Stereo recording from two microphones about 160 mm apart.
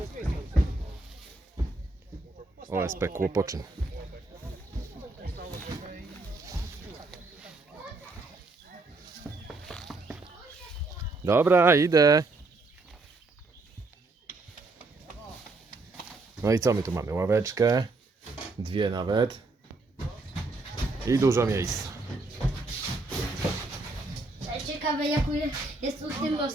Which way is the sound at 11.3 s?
15° right (ahead or behind).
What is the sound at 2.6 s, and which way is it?
Speech, 15° right (ahead or behind).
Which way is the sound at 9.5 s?
5° left (ahead or behind).